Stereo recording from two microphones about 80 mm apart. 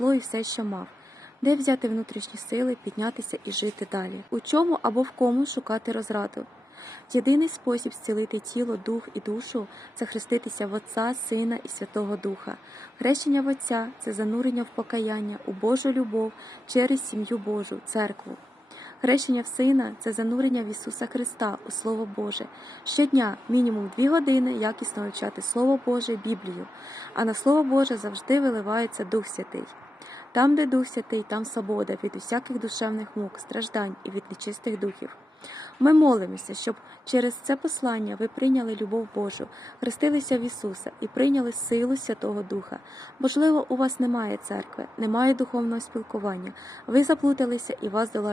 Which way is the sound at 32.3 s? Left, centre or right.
Right.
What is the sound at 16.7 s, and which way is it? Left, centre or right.
Speech, right.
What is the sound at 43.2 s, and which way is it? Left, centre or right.
Speech, right.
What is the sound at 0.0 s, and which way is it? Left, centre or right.
Speech, right.